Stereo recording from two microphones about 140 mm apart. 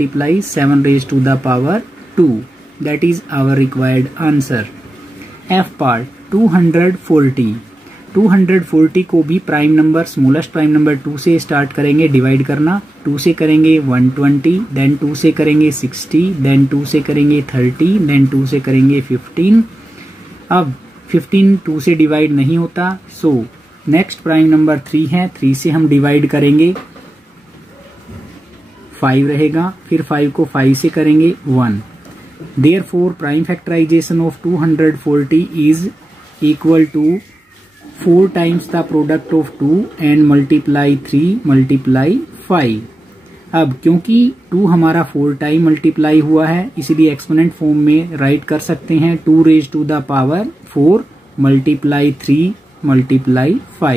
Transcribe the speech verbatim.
multiply seven raised to the power two. That is our required answer. F part two hundred forty. two hundred forty को भी prime number smallest prime number two से start करेंगे divide करना. To से करेंगे one twenty, then to से करेंगे sixty, then to से करेंगे थर्टी, देन टू से करेंगे फिफ्टीन. अब फिफ्टीन टू से डिवाइड नहीं होता, so next prime number three है. थ्री से हम डिवाइड करेंगे फाइव रहेगा, फिर फाइव को फाइव से करेंगे one. Therefore, prime factorization of two hundred forty is equal to four times the product of two and multiply three multiply five. अब क्योंकि टू हमारा फोर टाइम मल्टीप्लाई हुआ है इसलिए एक्सपोनेंट फॉर्म में राइट कर सकते हैं to raise to the power four multiply three multiply five.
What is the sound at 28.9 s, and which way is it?
Speech, 15° right (ahead or behind).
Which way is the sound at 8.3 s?
15° right (ahead or behind).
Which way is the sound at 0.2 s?
20° right (ahead or behind).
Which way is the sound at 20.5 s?
15° right (ahead or behind).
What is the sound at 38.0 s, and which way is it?
Speech, 15° right (ahead or behind).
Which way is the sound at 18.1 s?
15° right (ahead or behind).